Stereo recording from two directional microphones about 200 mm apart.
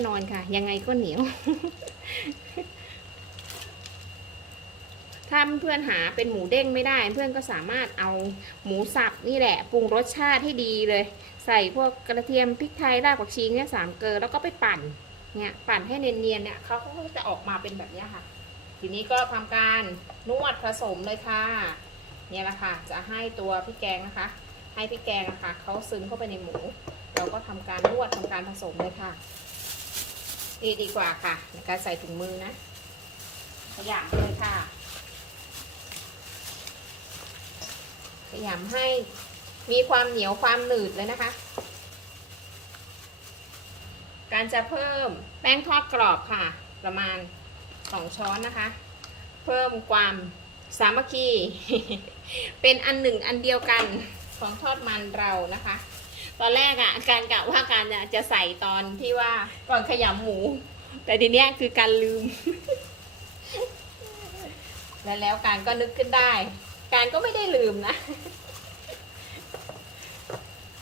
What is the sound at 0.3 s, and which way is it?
A woman's voice, 45° right (ahead or behind).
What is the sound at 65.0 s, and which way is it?
Speech, 25° right (ahead or behind).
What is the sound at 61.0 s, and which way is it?
A woman's voice, 40° right (ahead or behind).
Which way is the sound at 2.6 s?
40° right (ahead or behind).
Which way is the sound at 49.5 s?
40° right (ahead or behind).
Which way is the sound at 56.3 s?
35° right (ahead or behind).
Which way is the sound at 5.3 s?
40° right (ahead or behind).